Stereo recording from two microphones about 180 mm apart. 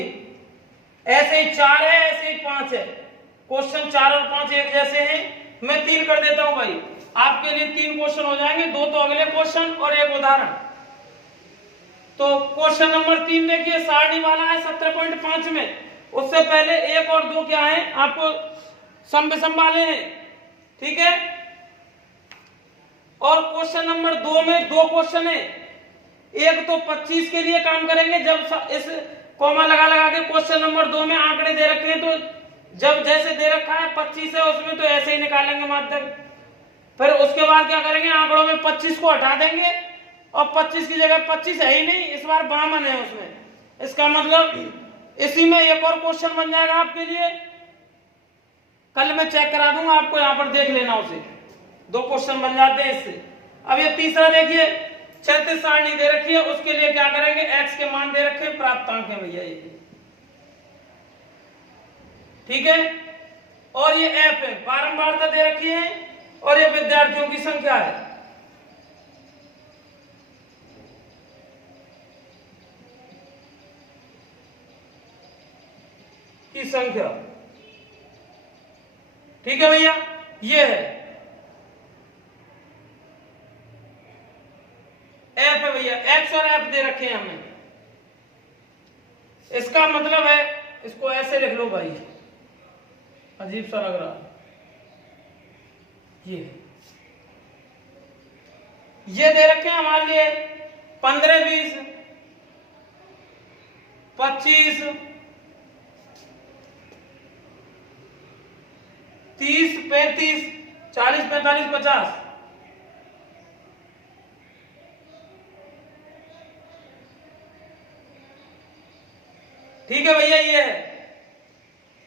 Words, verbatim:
ऐसे ही चार है, ऐसे ही पांच है। क्वेश्चन चार और पांच एक जैसे हैं, मैं तीन कर देता हूं भाई, आपके लिए तीन क्वेश्चन हो जाएंगे, दो तो अगले क्वेश्चन और एक उदाहरण। तो क्वेश्चन नंबर तीन देखिए, सारणी वाला है सत्रह पॉइंट पांच में। उससे पहले एक और दो क्या है, आपको सम विषम वाले हैं, ठीक है। और क्वेश्चन नंबर दो में दो क्वेश्चन है, एक तो पच्चीस के लिए काम करेंगे, जब इस कॉमा लगा लगा के क्वेश्चन नंबर दो में आंकड़े दे रखे हैं, तो जब जैसे दे रखा है पच्चीस है उसमें तो ऐसे ही निकालेंगे माध्यक। फिर उसके बाद क्या करेंगे, आंकड़ों में पच्चीस को हटा देंगे और पच्चीस की जगह पच्चीस है ही नहीं, इस बार बावन है उसमें। इसका मतलब इसी में एक और क्वेश्चन बन जाएगा आपके लिए, कल मैं चेक करा दूंगा आपको, यहाँ पर देख लेना उसे। दो क्वेश्चन बन जाते हैं इससे। अब ये तीसरा देखिए, क्षैतिज सारणी दे रखी है, उसके लिए क्या करेंगे, x के मान दे रखे, प्राप्तांक है भैया ये, ठीक है। और ये f है, बारंबारता दे रखी है, और ये विद्यार्थियों की संख्या है। की संख्या, ठीक है भैया, ये है f है भैया, x और f दे रखे हैं हमें। इसका मतलब है, इसको ऐसे लिख लो भाई, अजीब सा लग रहा है, ये ये दे रखे हैं हमारे लिए पंद्रह, बीस, पच्चीस, तीस, पैंतीस, चालीस, पैंतालीस, पचास, ठीक है भैया, ये है।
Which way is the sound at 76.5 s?
10° right (ahead or behind).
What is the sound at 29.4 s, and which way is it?
A man's voice, 15° right (ahead or behind).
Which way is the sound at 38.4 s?
15° right (ahead or behind).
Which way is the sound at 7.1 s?
25° right (ahead or behind).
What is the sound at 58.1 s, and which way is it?
A man's voice, 20° right (ahead or behind).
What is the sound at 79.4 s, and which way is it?
A man's voice, 10° right (ahead or behind).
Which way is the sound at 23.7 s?
15° right (ahead or behind).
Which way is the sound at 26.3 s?
15° right (ahead or behind).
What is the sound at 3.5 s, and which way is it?
A man's voice, 10° right (ahead or behind).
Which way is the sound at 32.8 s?
10° right (ahead or behind).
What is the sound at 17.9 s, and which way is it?
Speech, 20° right (ahead or behind).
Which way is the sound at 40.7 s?
20° right (ahead or behind).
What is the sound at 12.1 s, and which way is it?
Speech, 20° right (ahead or behind).